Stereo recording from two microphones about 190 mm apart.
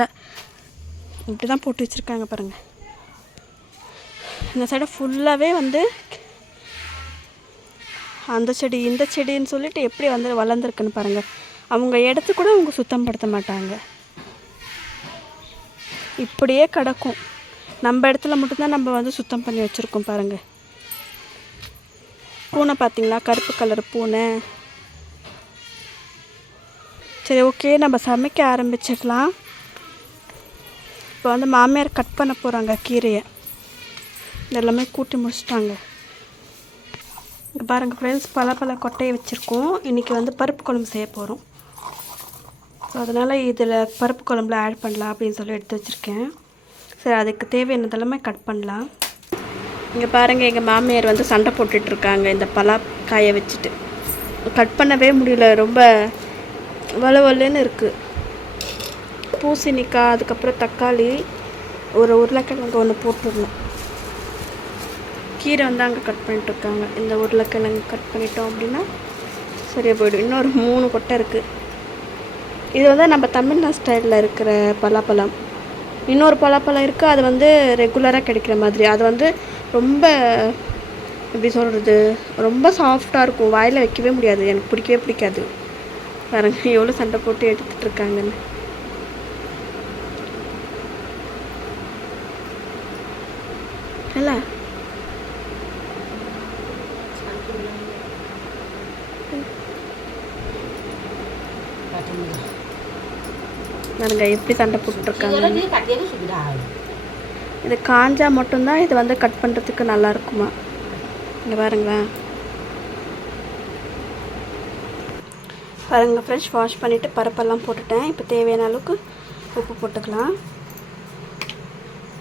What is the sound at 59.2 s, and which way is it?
A woman's voice, 5° right (ahead or behind).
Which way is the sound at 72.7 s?
5° right (ahead or behind).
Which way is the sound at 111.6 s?
Centre (ahead or behind).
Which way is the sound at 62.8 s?
15° left (ahead or behind).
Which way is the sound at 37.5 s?
Centre (ahead or behind).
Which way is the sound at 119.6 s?
5° left (ahead or behind).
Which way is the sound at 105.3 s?
25° right (ahead or behind).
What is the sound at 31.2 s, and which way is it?
Speech, 5° right (ahead or behind).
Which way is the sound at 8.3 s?
Centre (ahead or behind).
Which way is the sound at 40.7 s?
Centre (ahead or behind).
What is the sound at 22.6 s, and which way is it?
Speech, 5° right (ahead or behind).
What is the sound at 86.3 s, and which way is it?
Speech, 5° right (ahead or behind).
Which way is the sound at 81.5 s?
Centre (ahead or behind).